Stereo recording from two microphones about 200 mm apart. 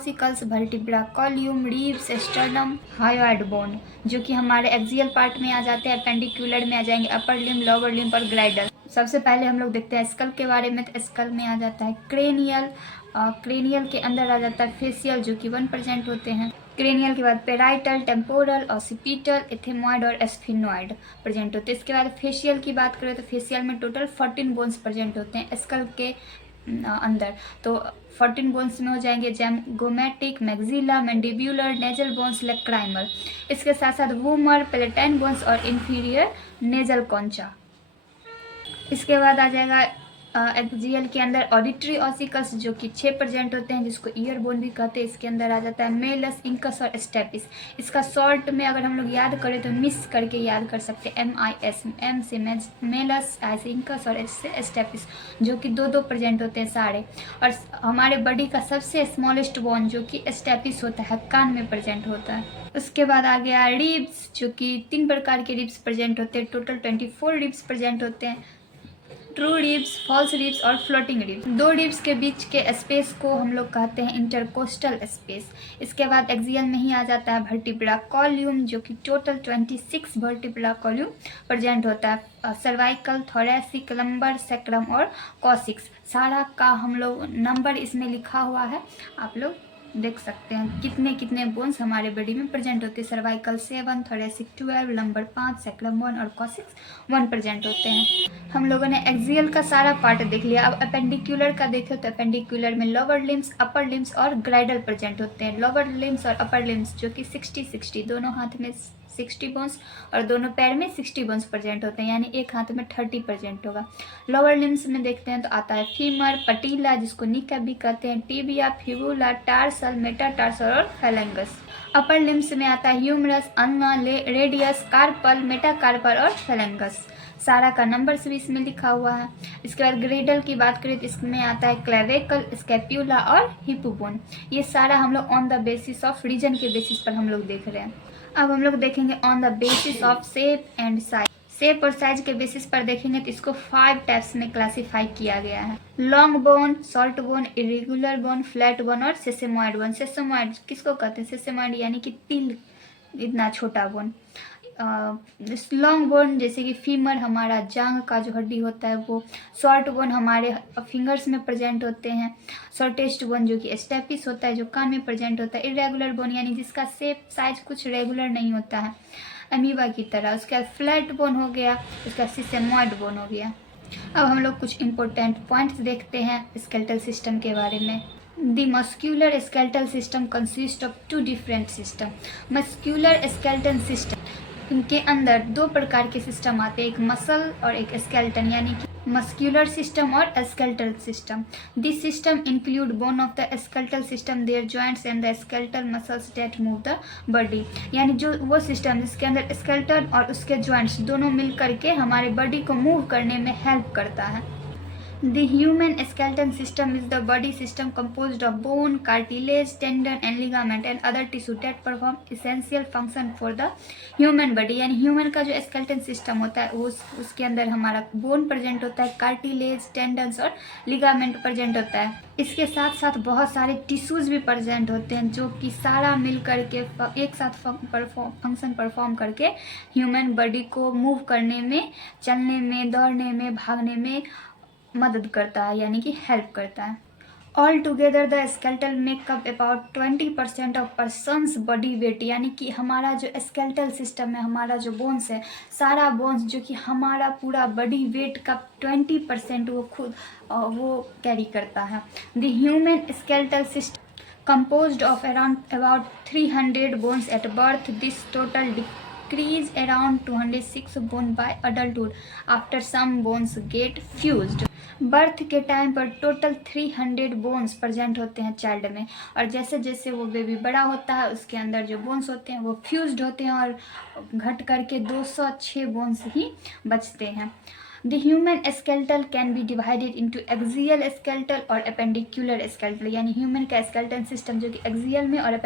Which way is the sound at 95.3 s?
60° left (ahead or behind).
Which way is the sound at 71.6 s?
60° left (ahead or behind).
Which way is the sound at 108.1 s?
55° left (ahead or behind).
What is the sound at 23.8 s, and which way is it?
A woman's voice, 55° left (ahead or behind).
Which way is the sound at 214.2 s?
60° left (ahead or behind).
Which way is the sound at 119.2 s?
55° left (ahead or behind).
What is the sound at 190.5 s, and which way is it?
A woman's voice, 60° left (ahead or behind).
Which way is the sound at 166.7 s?
55° left (ahead or behind).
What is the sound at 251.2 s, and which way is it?
A woman's voice, 55° left (ahead or behind).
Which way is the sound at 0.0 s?
60° left (ahead or behind).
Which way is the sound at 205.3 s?
60° left (ahead or behind).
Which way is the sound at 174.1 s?
60° left (ahead or behind).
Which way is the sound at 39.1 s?
55° left (ahead or behind).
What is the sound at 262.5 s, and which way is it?
A woman's voice, 55° left (ahead or behind).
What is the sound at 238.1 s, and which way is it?
A woman's voice, 60° left (ahead or behind).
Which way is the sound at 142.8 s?
60° left (ahead or behind).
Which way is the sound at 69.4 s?
60° left (ahead or behind).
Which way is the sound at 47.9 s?
60° left (ahead or behind).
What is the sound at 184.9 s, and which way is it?
A woman's voice, 55° left (ahead or behind).